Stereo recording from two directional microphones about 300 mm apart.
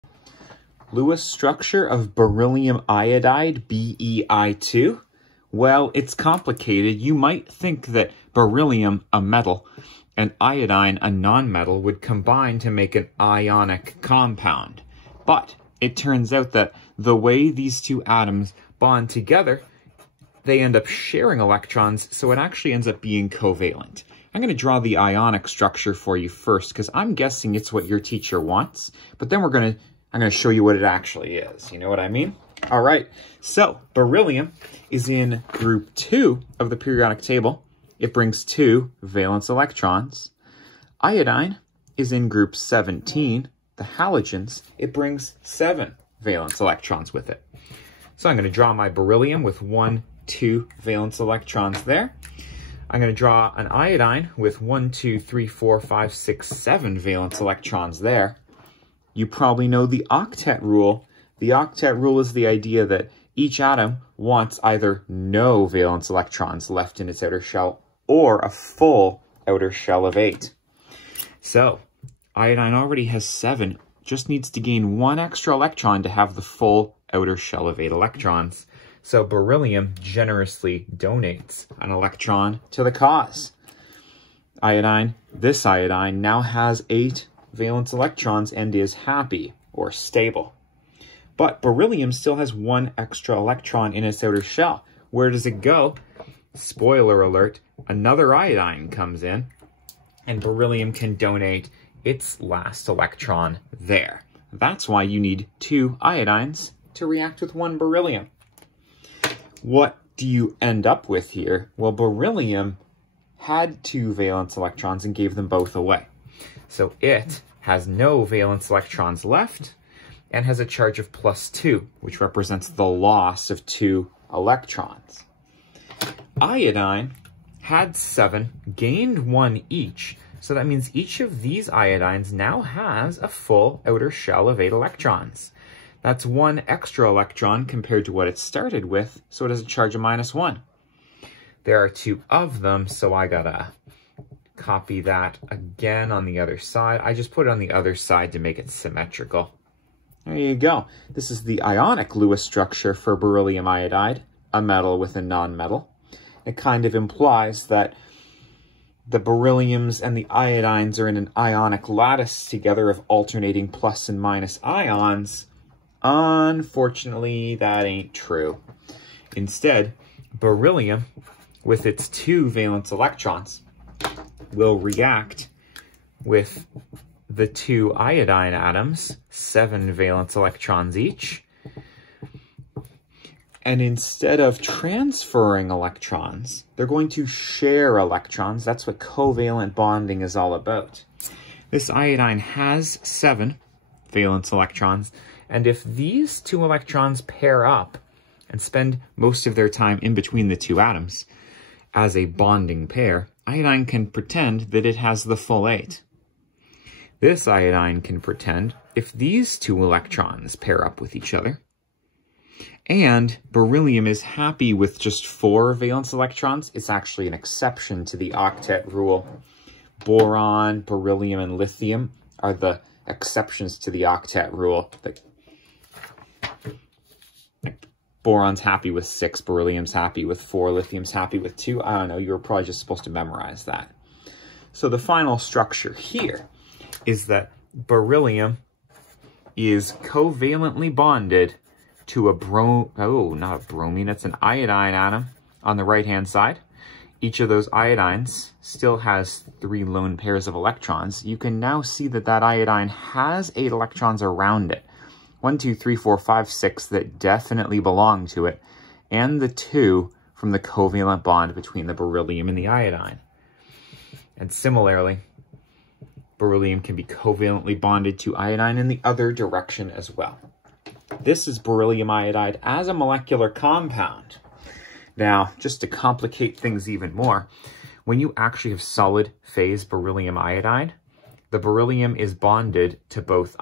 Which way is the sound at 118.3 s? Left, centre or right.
Left.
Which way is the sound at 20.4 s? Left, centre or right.
Left.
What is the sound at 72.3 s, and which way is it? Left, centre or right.
Speech, left.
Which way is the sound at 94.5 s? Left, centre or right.
Centre.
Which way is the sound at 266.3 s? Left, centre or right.
Left.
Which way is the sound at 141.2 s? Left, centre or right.
Left.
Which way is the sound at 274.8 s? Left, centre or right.
Centre.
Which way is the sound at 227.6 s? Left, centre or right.
Left.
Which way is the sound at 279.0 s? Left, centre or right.
Centre.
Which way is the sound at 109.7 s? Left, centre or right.
Left.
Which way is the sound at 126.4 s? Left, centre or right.
Left.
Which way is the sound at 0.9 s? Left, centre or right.
Centre.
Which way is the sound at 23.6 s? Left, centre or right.
Left.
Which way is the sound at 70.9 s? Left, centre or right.
Left.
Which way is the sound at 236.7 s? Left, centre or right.
Left.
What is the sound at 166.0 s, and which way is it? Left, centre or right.
Speech, centre.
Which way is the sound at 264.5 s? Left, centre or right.
Left.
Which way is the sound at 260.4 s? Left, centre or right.
Centre.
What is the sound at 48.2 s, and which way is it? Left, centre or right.
Speech, left.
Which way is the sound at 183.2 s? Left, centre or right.
Left.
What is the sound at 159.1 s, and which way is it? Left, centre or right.
Speech, centre.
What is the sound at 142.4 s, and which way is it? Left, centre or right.
Speech, left.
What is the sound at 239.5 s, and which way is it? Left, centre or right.
Speech, left.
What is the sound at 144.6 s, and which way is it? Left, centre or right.
Speech, left.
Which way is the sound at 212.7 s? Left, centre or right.
Left.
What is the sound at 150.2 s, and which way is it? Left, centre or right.
Speech, centre.